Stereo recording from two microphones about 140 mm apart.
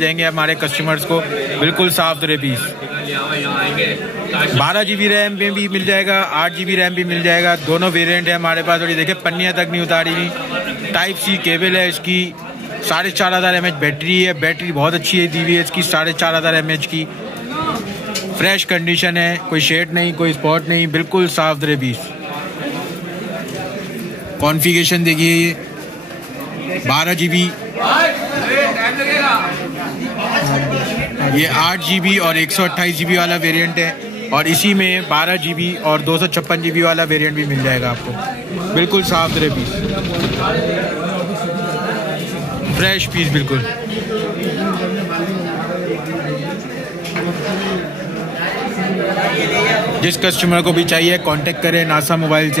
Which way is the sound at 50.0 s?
5° right (ahead or behind).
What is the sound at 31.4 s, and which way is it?
Speech, centre (ahead or behind).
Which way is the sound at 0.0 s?
10° right (ahead or behind).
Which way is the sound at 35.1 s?
15° right (ahead or behind).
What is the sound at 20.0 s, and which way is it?
Speech, 35° right (ahead or behind).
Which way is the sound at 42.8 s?
10° right (ahead or behind).